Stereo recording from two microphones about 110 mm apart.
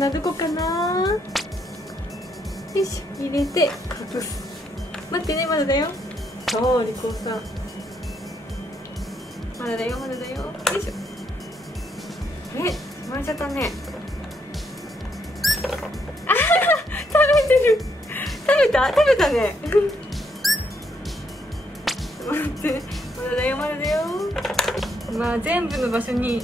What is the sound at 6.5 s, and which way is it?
Music, centre (ahead or behind).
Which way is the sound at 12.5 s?
25° left (ahead or behind).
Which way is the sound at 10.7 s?
5° left (ahead or behind).